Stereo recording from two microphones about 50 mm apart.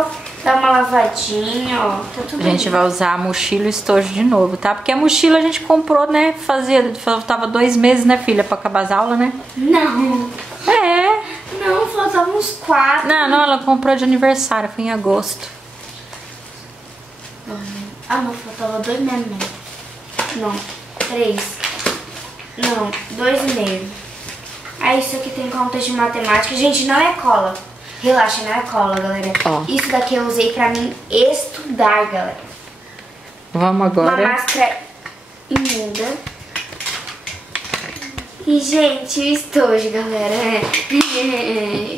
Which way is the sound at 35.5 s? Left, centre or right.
Centre.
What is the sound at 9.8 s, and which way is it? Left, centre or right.
Speech, centre.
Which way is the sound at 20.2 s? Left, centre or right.
Left.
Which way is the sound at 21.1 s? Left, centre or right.
Centre.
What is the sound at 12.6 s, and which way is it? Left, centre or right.
A woman's voice, centre.